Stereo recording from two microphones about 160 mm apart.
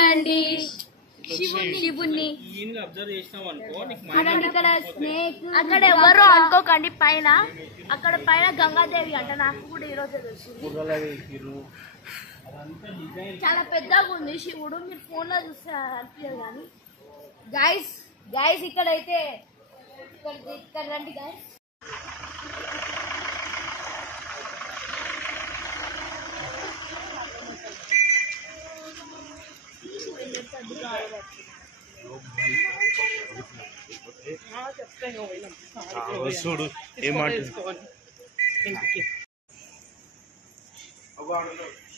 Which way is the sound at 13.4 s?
60° left (ahead or behind).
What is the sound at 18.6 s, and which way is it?
A woman's voice, 50° left (ahead or behind).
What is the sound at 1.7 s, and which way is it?
A woman's voice, 30° left (ahead or behind).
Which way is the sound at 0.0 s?
65° left (ahead or behind).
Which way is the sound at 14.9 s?
25° left (ahead or behind).